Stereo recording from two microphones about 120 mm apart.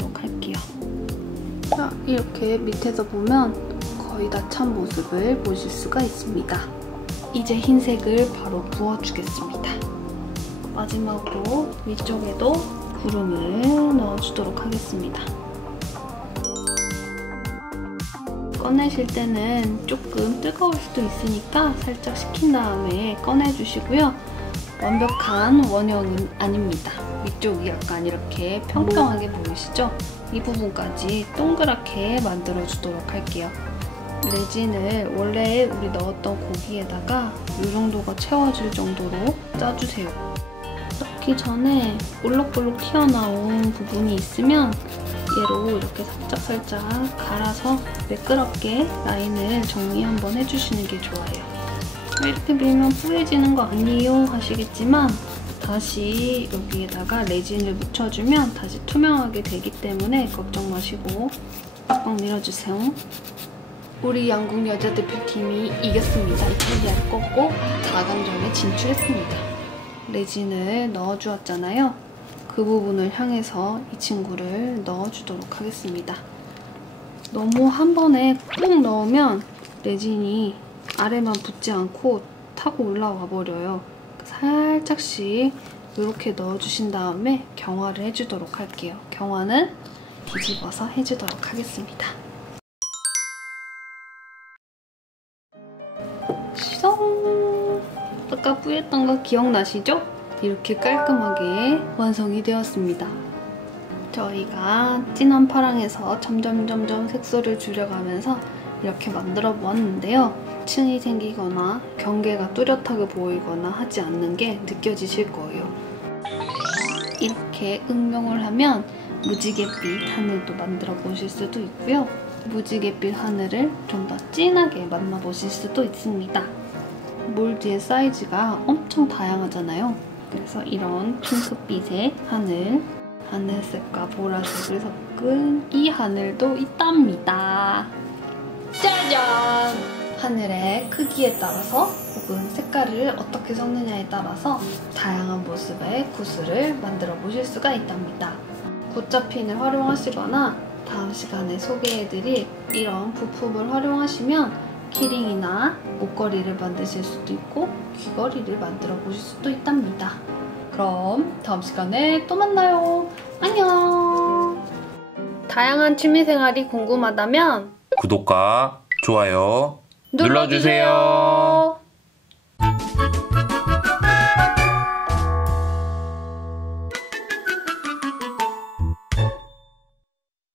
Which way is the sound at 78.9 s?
55° left (ahead or behind).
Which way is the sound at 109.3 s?
60° left (ahead or behind).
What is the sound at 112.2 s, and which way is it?
Speech, 55° left (ahead or behind).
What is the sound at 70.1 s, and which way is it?
Speech, 45° left (ahead or behind).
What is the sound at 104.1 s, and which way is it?
A woman's voice, 40° left (ahead or behind).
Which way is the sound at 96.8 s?
65° left (ahead or behind).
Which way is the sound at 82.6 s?
50° left (ahead or behind).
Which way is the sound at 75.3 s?
Centre (ahead or behind).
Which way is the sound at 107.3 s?
50° left (ahead or behind).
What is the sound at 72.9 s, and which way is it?
Speech, 45° left (ahead or behind).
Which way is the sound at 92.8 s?
Centre (ahead or behind).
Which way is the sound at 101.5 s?
45° left (ahead or behind).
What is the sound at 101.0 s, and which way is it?
Speech, centre (ahead or behind).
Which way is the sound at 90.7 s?
50° left (ahead or behind).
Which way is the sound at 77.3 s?
50° left (ahead or behind).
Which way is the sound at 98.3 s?
45° left (ahead or behind).